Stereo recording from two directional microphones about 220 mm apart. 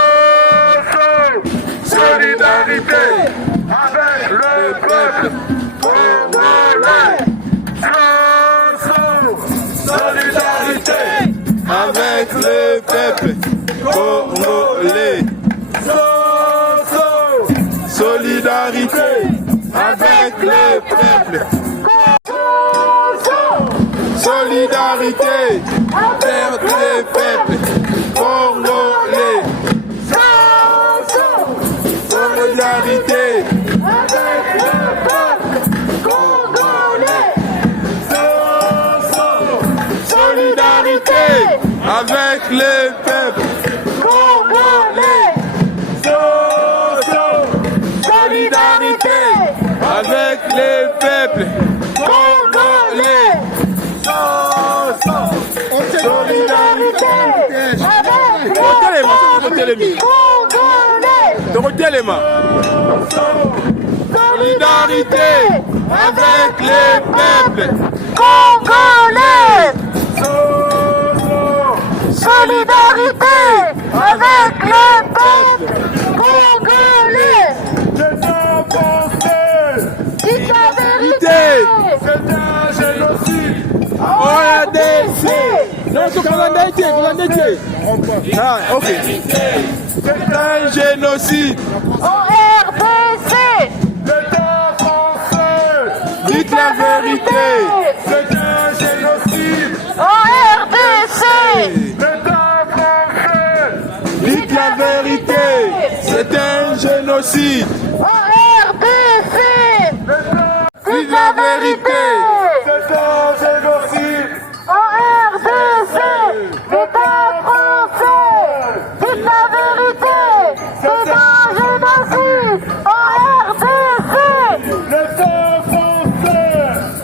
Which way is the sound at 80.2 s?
45° left (ahead or behind).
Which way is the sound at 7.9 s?
50° left (ahead or behind).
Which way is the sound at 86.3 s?
15° left (ahead or behind).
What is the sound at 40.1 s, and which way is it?
Music, 35° left (ahead or behind).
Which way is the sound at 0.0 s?
40° left (ahead or behind).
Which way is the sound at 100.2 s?
15° left (ahead or behind).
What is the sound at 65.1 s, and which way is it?
Speech, 40° left (ahead or behind).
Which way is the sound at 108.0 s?
35° left (ahead or behind).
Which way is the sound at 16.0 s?
60° left (ahead or behind).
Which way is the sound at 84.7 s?
20° left (ahead or behind).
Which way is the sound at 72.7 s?
15° right (ahead or behind).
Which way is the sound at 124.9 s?
30° left (ahead or behind).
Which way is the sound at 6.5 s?
55° left (ahead or behind).